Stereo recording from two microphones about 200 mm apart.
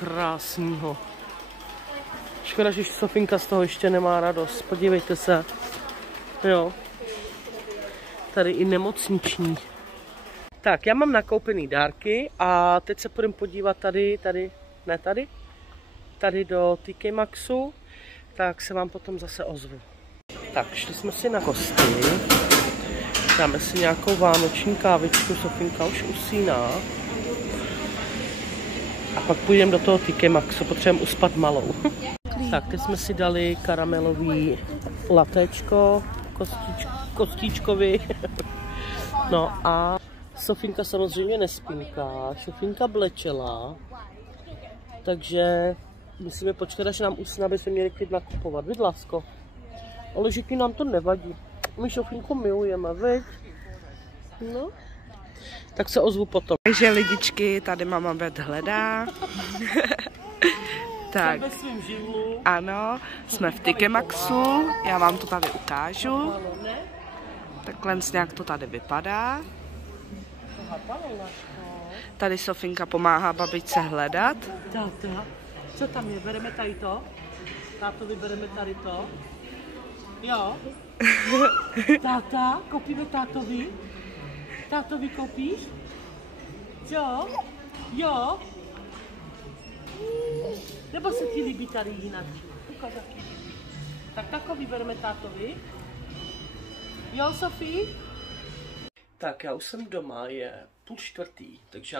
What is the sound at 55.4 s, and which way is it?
Speech, centre (ahead or behind).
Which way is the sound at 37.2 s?
5° left (ahead or behind).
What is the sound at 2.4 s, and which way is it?
Speech, 5° right (ahead or behind).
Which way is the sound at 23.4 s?
5° left (ahead or behind).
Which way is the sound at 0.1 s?
5° right (ahead or behind).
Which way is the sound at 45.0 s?
20° left (ahead or behind).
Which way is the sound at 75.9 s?
35° left (ahead or behind).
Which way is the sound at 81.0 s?
Centre (ahead or behind).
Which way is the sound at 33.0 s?
5° left (ahead or behind).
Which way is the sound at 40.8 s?
20° left (ahead or behind).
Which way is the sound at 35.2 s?
25° left (ahead or behind).